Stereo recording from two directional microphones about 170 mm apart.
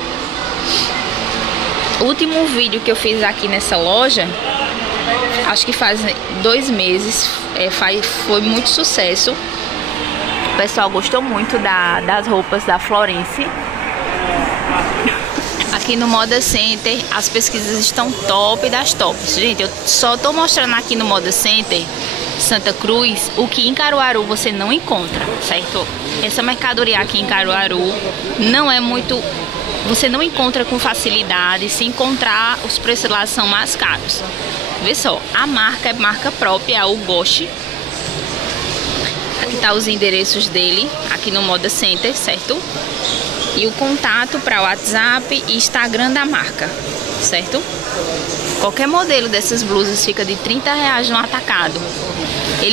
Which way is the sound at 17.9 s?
5° left (ahead or behind).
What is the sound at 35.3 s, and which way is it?
Speech, 20° left (ahead or behind).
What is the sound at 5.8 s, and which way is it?
Speech, 25° left (ahead or behind).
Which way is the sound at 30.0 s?
20° left (ahead or behind).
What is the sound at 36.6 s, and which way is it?
Speech, 30° left (ahead or behind).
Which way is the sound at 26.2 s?
10° left (ahead or behind).